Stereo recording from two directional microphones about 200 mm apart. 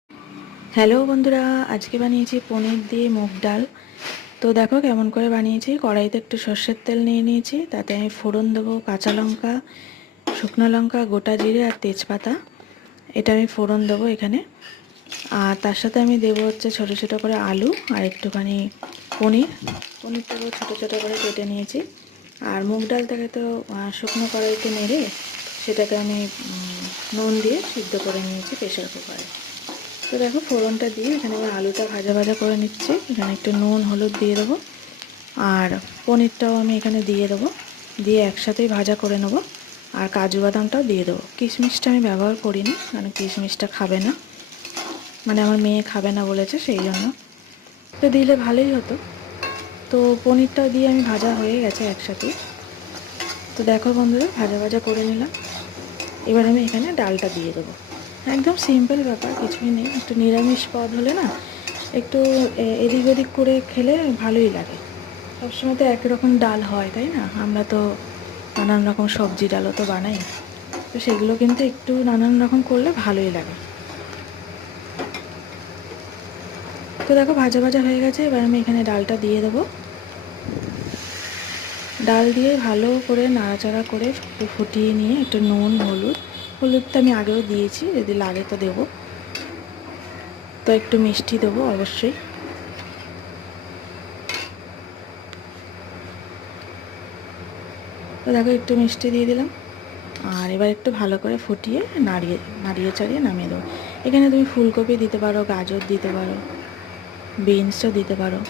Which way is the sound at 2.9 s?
40° left (ahead or behind).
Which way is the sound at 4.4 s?
45° left (ahead or behind).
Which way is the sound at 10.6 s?
45° left (ahead or behind).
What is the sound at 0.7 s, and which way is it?
Speech, 45° left (ahead or behind).